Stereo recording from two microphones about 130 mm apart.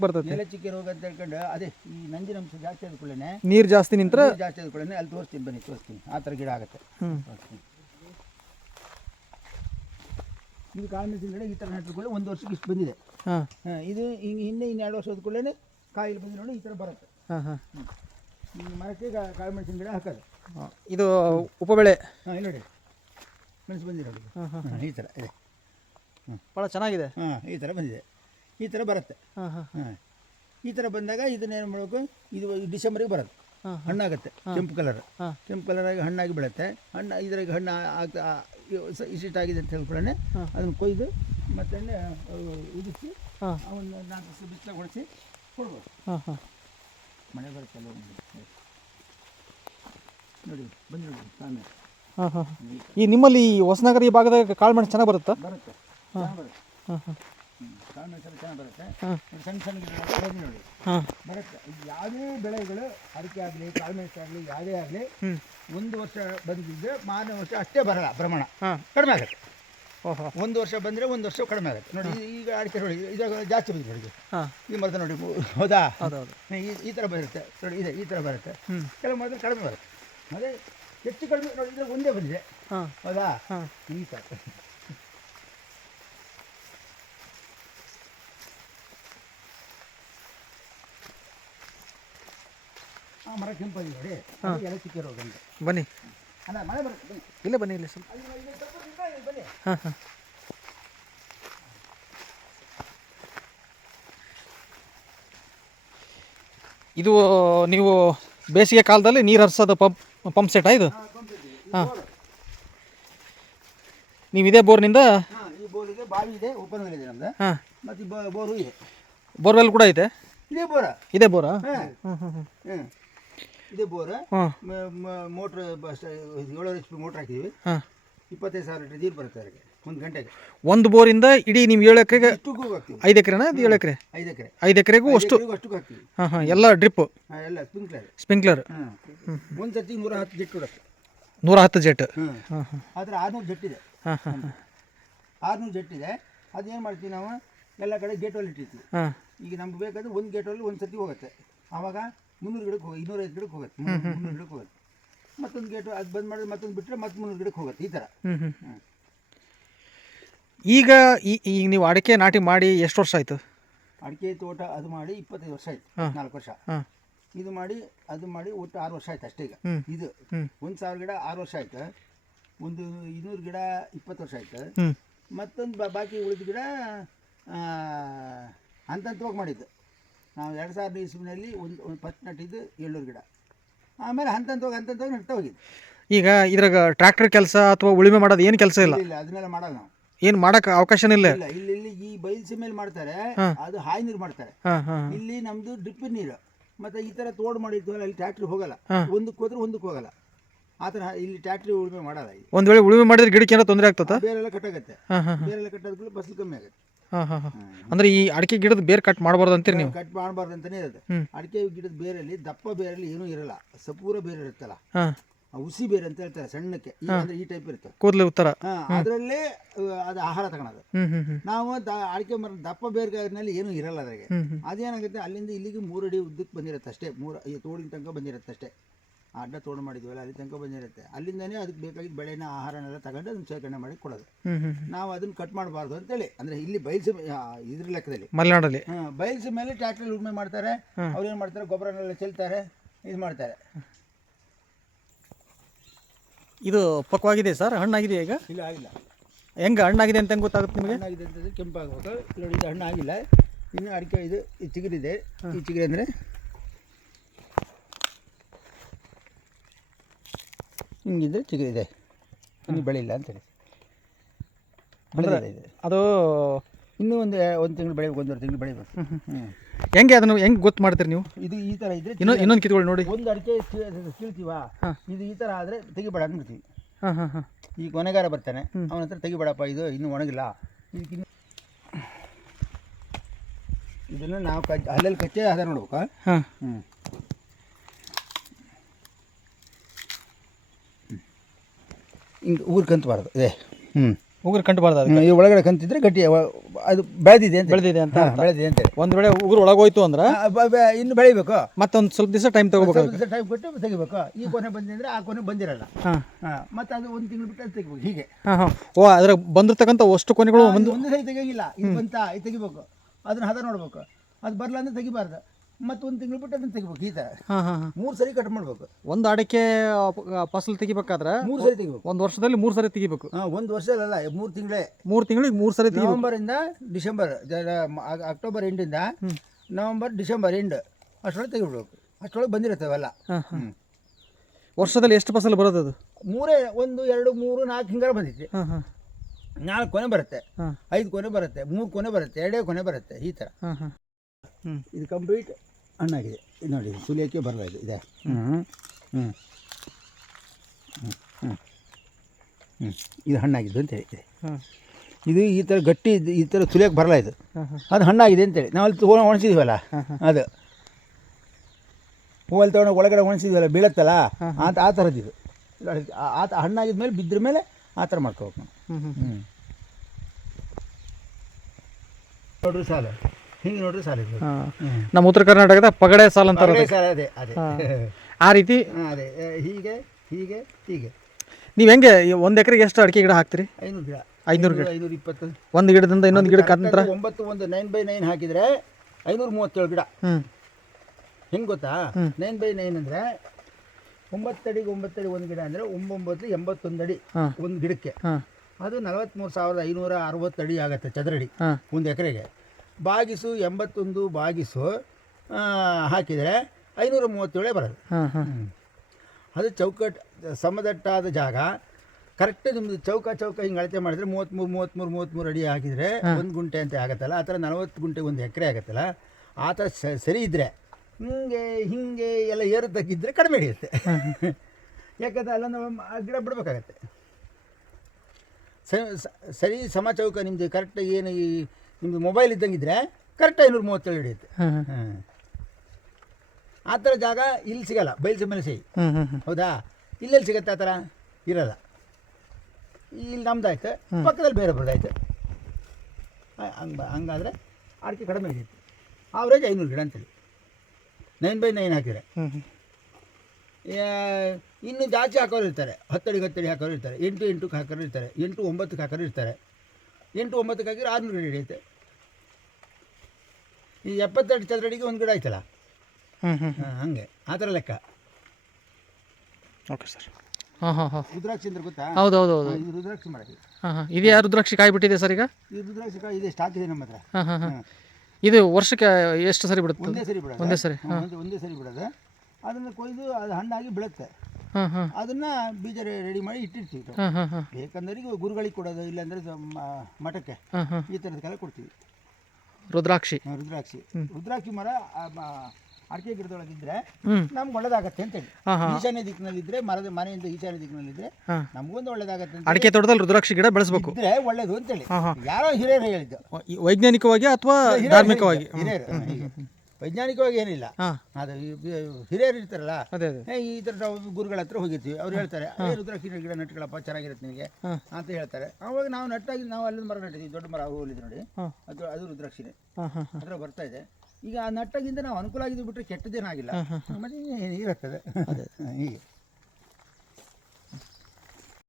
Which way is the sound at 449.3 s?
30° left (ahead or behind).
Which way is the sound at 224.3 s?
35° left (ahead or behind).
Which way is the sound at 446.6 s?
40° left (ahead or behind).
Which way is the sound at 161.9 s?
30° left (ahead or behind).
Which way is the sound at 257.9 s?
10° left (ahead or behind).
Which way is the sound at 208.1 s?
35° left (ahead or behind).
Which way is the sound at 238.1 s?
25° left (ahead or behind).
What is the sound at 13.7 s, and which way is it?
Speech, 90° right.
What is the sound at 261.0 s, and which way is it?
Speech, 40° left (ahead or behind).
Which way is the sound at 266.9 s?
25° left (ahead or behind).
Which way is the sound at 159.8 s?
30° left (ahead or behind).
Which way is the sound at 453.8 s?
35° left (ahead or behind).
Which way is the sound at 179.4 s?
5° right (ahead or behind).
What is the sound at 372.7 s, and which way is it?
Speech, 30° left (ahead or behind).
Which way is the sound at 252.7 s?
55° left (ahead or behind).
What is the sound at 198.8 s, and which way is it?
Speech, 25° left (ahead or behind).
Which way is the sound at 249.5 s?
5° right (ahead or behind).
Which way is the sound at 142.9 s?
25° left (ahead or behind).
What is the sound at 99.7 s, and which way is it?
Speech, 20° left (ahead or behind).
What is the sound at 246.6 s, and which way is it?
Speech, 5° right (ahead or behind).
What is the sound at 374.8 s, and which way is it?
Speech, 25° left (ahead or behind).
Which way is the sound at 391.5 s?
40° left (ahead or behind).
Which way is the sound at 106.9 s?
35° left (ahead or behind).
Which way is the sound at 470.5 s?
35° left (ahead or behind).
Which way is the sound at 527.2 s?
20° left (ahead or behind).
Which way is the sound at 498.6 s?
35° left (ahead or behind).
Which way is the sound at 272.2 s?
40° left (ahead or behind).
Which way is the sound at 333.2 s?
15° right (ahead or behind).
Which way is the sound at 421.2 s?
30° left (ahead or behind).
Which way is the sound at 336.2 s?
5° right (ahead or behind).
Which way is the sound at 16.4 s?
50° right (ahead or behind).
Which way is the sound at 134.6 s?
30° left (ahead or behind).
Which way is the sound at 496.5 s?
15° left (ahead or behind).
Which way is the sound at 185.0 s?
25° left (ahead or behind).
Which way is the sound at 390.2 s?
30° left (ahead or behind).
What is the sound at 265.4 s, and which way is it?
Speech, 25° left (ahead or behind).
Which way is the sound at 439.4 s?
40° left (ahead or behind).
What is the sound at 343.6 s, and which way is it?
Speech, 15° right (ahead or behind).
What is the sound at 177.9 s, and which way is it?
Speech, 5° right (ahead or behind).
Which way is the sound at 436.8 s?
40° left (ahead or behind).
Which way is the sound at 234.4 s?
30° left (ahead or behind).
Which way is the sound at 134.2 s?
15° left (ahead or behind).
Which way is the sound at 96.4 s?
45° right (ahead or behind).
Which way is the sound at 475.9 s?
25° left (ahead or behind).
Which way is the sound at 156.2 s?
25° left (ahead or behind).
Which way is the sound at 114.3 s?
40° left (ahead or behind).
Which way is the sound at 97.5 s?
20° left (ahead or behind).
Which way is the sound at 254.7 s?
90° left.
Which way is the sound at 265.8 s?
10° left (ahead or behind).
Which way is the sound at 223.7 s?
5° right (ahead or behind).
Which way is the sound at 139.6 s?
25° left (ahead or behind).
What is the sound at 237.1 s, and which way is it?
Speech, 25° left (ahead or behind).